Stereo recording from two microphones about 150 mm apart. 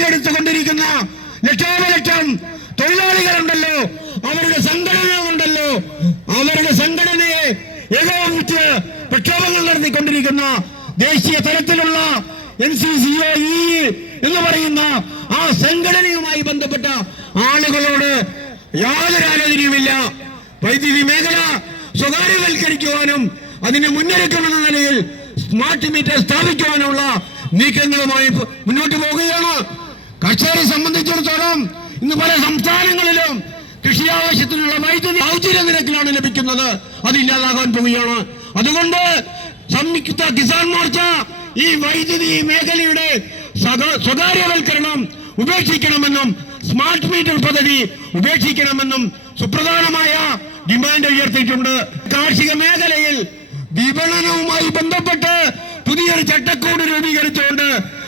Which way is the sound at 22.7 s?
50° left (ahead or behind).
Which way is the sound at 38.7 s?
45° left (ahead or behind).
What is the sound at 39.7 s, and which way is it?
A man's voice, 45° left (ahead or behind).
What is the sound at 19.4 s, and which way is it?
A man's voice, 50° left (ahead or behind).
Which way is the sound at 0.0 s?
40° left (ahead or behind).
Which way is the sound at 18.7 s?
40° left (ahead or behind).